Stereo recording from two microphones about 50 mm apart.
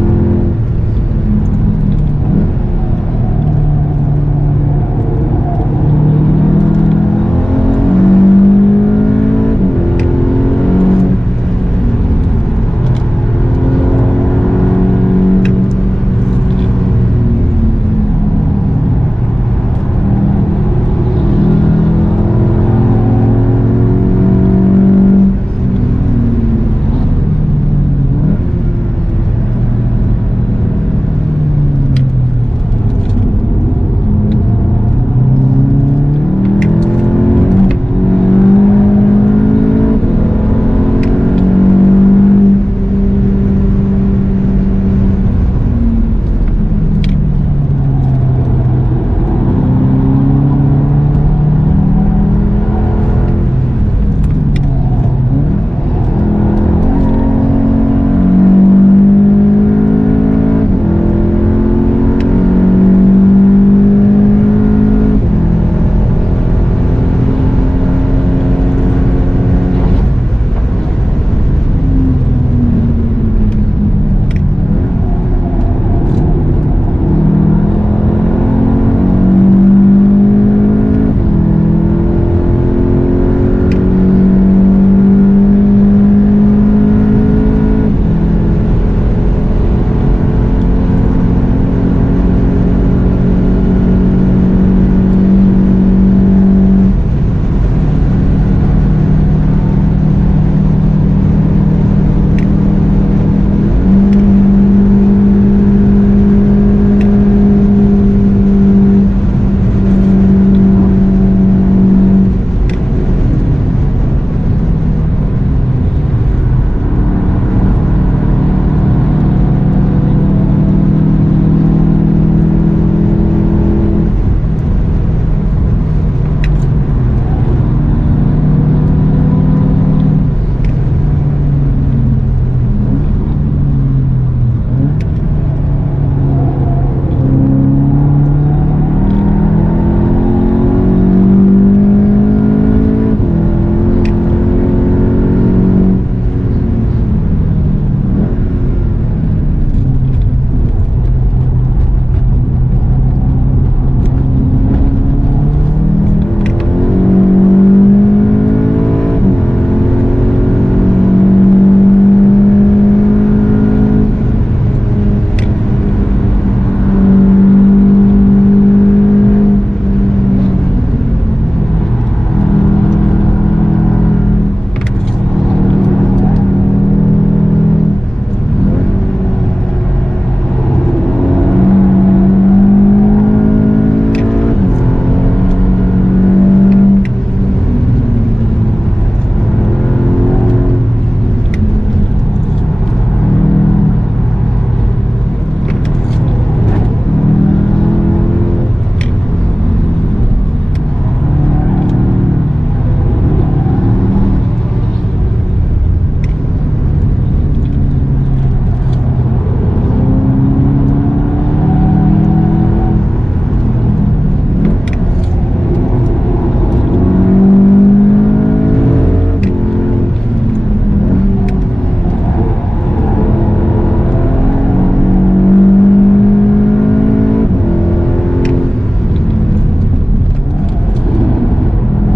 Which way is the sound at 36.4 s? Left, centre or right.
Centre.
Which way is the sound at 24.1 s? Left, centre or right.
Centre.